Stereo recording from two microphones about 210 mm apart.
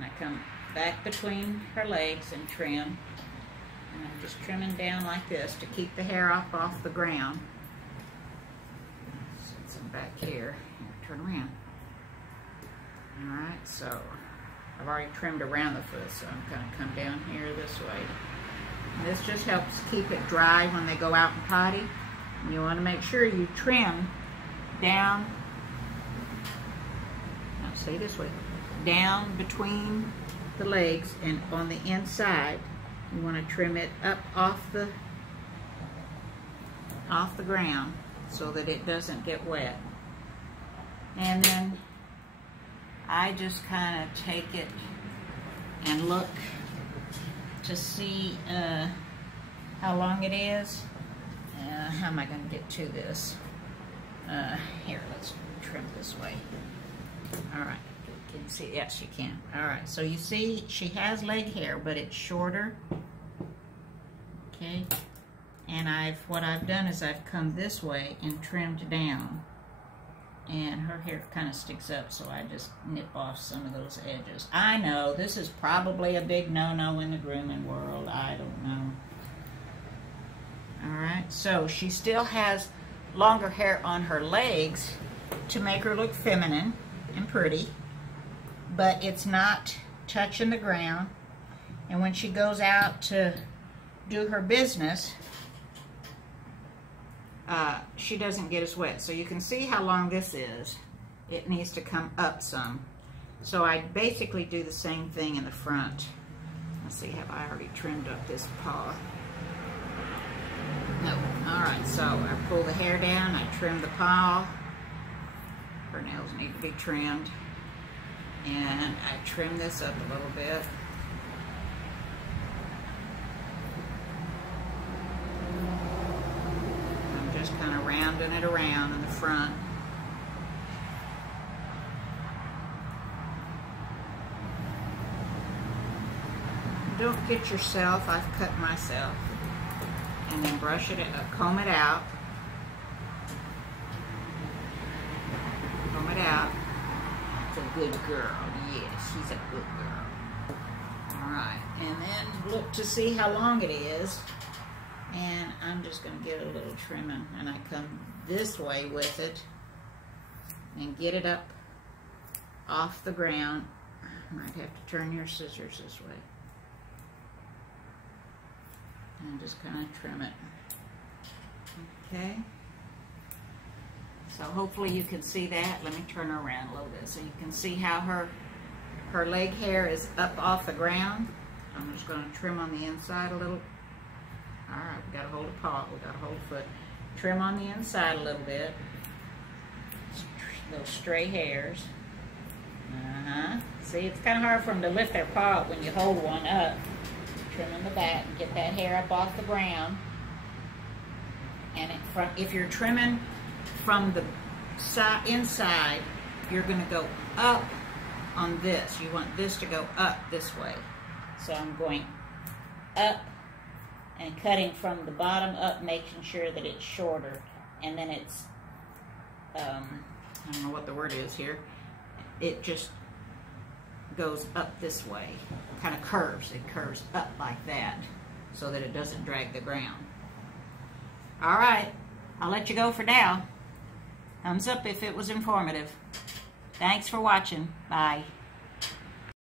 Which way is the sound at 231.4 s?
5° left (ahead or behind).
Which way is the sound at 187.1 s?
5° left (ahead or behind).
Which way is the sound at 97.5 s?
10° left (ahead or behind).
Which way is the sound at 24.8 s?
10° left (ahead or behind).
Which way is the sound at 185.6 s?
10° left (ahead or behind).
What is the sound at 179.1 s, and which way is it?
A woman's voice, 10° left (ahead or behind).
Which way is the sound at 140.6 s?
10° left (ahead or behind).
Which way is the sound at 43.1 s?
10° left (ahead or behind).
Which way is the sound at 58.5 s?
10° right (ahead or behind).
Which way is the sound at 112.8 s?
15° left (ahead or behind).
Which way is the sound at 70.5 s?
10° right (ahead or behind).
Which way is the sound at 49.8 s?
5° right (ahead or behind).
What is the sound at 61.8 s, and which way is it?
Speech, 10° right (ahead or behind).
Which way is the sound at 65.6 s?
10° right (ahead or behind).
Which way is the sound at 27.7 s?
10° left (ahead or behind).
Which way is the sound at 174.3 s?
10° left (ahead or behind).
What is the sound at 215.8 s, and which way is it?
A woman's voice, 5° right (ahead or behind).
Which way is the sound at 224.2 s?
10° left (ahead or behind).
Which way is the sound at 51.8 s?
10° right (ahead or behind).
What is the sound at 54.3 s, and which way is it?
Speech, 10° right (ahead or behind).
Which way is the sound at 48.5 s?
Centre (ahead or behind).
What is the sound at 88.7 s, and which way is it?
A woman's voice, 5° right (ahead or behind).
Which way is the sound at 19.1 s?
10° left (ahead or behind).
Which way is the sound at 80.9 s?
10° right (ahead or behind).